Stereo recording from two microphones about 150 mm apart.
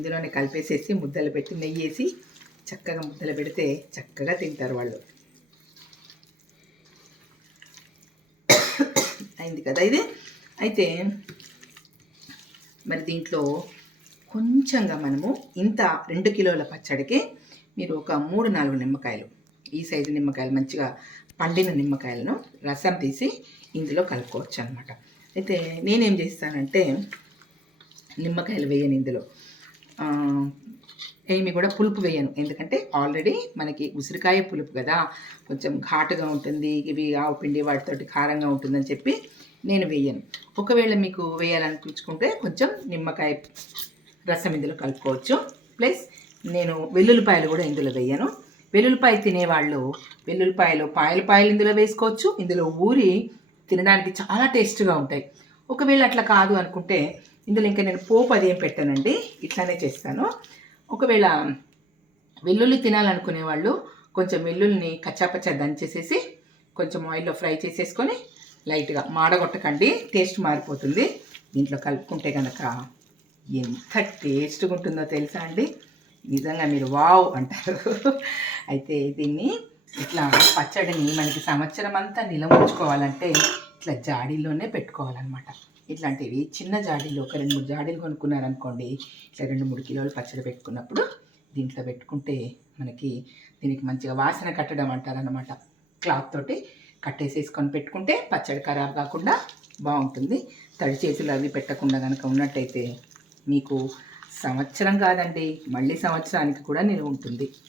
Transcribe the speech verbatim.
ఇందులోనే కలిపేసేసి ముద్దలు పెట్టి నెయ్యి వేసి చక్కగా ముద్దలు పెడితే చక్కగా తింటారు వాళ్ళు. అయింది కదా ఇది. అయితే మరి దీంట్లో కొంచెంగా మనము ఇంత రెండు కిలోల పచ్చడికి మీరు ఒక మూడు నాలుగు నిమ్మకాయలు, ఈ సైజు నిమ్మకాయలు, మంచిగా పండిన నిమ్మకాయలను రసం తీసి ఇందులో కలుపుకోవచ్చు అనమాట. అయితే నేనేం చేస్తానంటే నిమ్మకాయలు వేయను ఇందులో, ఏమి కూడా పులుపు వేయను. ఎందుకంటే ఆల్రెడీ మనకి ఉసిరికాయ పులుపు కదా, కొంచెం ఘాటుగా ఉంటుంది, ఇవి ఆవు పిండి వాటితోటి కారంగా ఉంటుందని చెప్పి నేను వేయను. ఒకవేళ మీకు వేయాలనిపించుకుంటే కొంచెం నిమ్మకాయ రసం ఇందులో కలుపుకోవచ్చు. ప్లస్ నేను వెల్లుల్లిపాయలు కూడా ఇందులో వేయను. వెల్లుల్లిపాయ తినేవాళ్ళు వెల్లుల్లిపాయలు పాయలు పాయలు ఇందులో వేసుకోవచ్చు. ఇందులో ఊరి తినడానికి చాలా టేస్ట్గా ఉంటాయి. ఒకవేళ అట్లా కాదు అనుకుంటే ఇందులో ఇంకా నేను పోపు అదేం పెట్టానండి, ఇట్లానే చేస్తాను. ఒకవేళ వెల్లుల్లి తినాలనుకునే వాళ్ళు కొంచెం వెల్లుల్లిని కచ్చాపచ్చా దంచేసేసి కొంచెం ఆయిల్లో ఫ్రై చేసేసుకొని లైట్గా మాడగొట్టకండి, టేస్ట్ మారిపోతుంది. దీంట్లో కలుపుకుంటే కనుక ఎంత టేస్ట్గా ఉంటుందో తెలుసా అండి, నిజంగా మీరు వావ్ అంటారు. అయితే దీన్ని ఇట్లా పచ్చడిని మనకి సంవత్సరం అంతా నిల్వ ఉంచుకోవాలంటే ఇట్లా జాడీలోనే పెట్టుకోవాలన్నమాట. ఇట్లాంటివి చిన్న జాడీలో ఒక రెండు మూడు జాడీలు కొనుక్కున్నారనుకోండి, ఇట్లా రెండు మూడు కిలోలు పచ్చడి పెట్టుకున్నప్పుడు దీంట్లో పెట్టుకుంటే మనకి దీనికి మంచిగా వాసన కట్టడం అంటారనమాట. క్లాత్ తోటి కట్టేసేసుకొని పెట్టుకుంటే పచ్చడి ఖరాబ్ కాకుండా బాగుంటుంది. తడి చేతులు అవి పెట్టకుండా కనుక ఉన్నట్టయితే మీకు సంవత్సరం కాదండి, మళ్ళీ సంవత్సరానికి కూడా నిల్వ ఉంటుంది.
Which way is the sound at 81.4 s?
10° right (ahead or behind).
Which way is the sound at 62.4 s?
30° right (ahead or behind).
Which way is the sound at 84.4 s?
5° right (ahead or behind).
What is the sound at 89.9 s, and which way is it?
Speech, 35° right (ahead or behind).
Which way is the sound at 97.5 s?
40° right (ahead or behind).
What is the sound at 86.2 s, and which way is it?
Speech, 20° right (ahead or behind).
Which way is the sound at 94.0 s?
40° right (ahead or behind).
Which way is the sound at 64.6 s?
30° right (ahead or behind).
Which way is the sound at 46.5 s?
25° right (ahead or behind).